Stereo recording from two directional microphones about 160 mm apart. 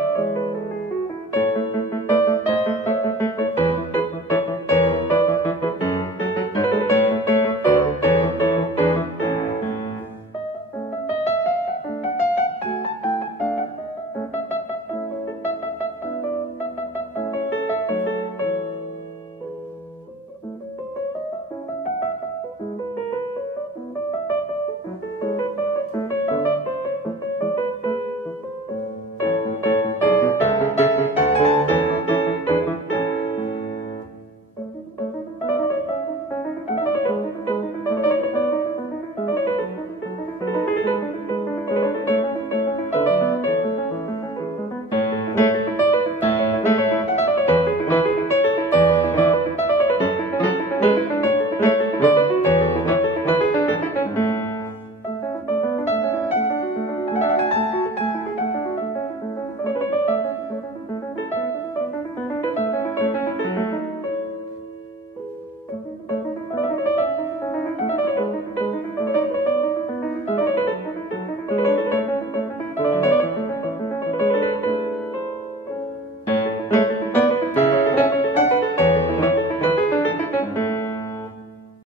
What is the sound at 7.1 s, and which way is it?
Music, 15° left (ahead or behind).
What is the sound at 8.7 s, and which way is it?
Music, 10° left (ahead or behind).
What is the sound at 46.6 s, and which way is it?
Music, 15° left (ahead or behind).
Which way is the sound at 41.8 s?
15° left (ahead or behind).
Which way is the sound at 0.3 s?
30° left (ahead or behind).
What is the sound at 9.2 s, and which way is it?
Music, 30° left (ahead or behind).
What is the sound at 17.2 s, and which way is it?
Music, 20° left (ahead or behind).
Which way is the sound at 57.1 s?
40° left (ahead or behind).